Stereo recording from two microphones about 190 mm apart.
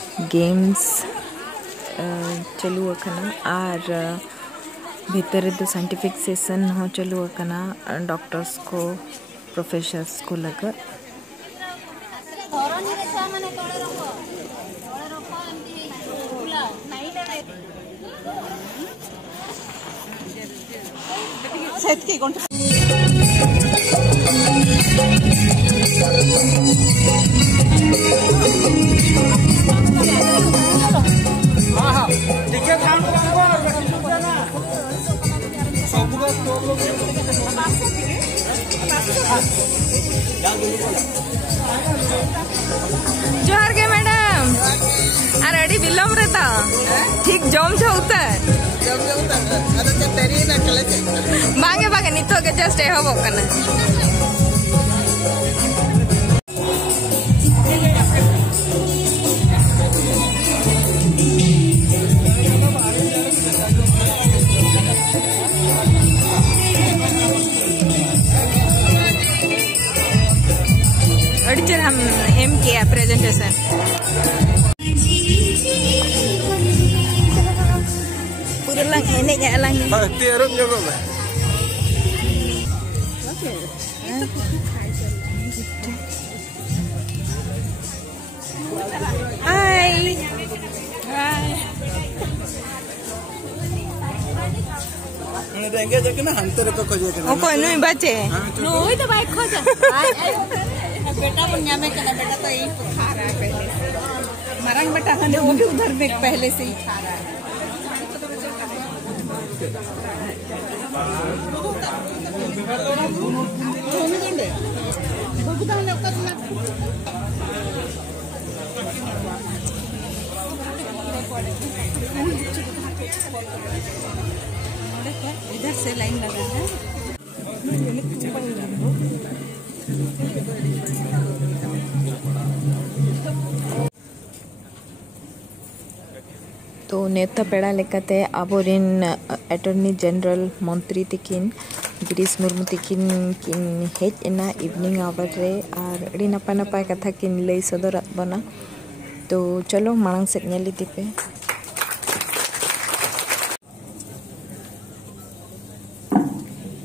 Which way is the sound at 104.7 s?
50° right (ahead or behind).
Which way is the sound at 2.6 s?
Centre (ahead or behind).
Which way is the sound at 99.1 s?
5° left (ahead or behind).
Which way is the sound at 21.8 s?
35° right (ahead or behind).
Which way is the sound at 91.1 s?
5° left (ahead or behind).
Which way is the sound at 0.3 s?
Centre (ahead or behind).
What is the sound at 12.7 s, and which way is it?
Chatter, 15° right (ahead or behind).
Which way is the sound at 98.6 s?
25° left (ahead or behind).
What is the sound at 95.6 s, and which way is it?
Speech, 55° right (ahead or behind).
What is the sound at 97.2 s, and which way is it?
A woman's voice, centre (ahead or behind).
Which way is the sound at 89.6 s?
10° right (ahead or behind).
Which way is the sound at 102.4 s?
50° right (ahead or behind).